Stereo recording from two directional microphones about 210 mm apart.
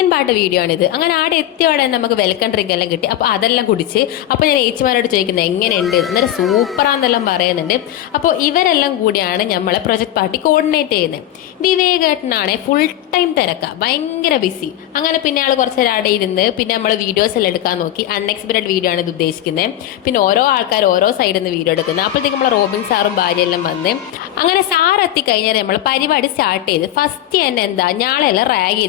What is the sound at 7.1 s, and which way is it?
A woman's voice, 45° left (ahead or behind).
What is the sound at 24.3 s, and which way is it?
A woman's voice, 45° left (ahead or behind).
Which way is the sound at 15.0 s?
40° left (ahead or behind).